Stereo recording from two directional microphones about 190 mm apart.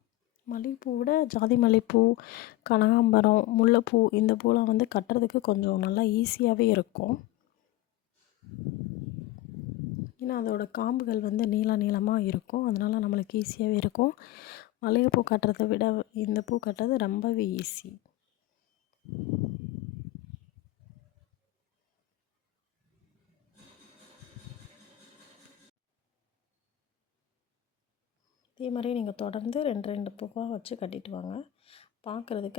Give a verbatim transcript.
மல்லிகைப்பூ விட ஜாதி மல்லிகைப்பூ, கனகாம்பரம், முல்லைப்பூ இந்த பூலாம் வந்து கட்டுறதுக்கு கொஞ்சம் நல்லா ஈஸியாகவே இருக்கும். ஏன்னா அதோட காம்புகள் வந்து நீள நீளமாக இருக்கும். அதனால் நம்மளுக்கு ஈஸியாகவே இருக்கும். மல்லிகைப்பூ கட்டுறதை விட இந்த பூ கட்டுறது ரொம்பவே ஈஸி. இதே மாதிரி நீங்கள் தொடர்ந்து ரெண்டு ரெண்டு பூவாக வச்சு கட்டிட்டு வாங்க. பார்க்குறதுக்கு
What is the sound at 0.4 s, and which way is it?
Speech, 45° left (ahead or behind).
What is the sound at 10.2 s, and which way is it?
Speech, 50° left (ahead or behind).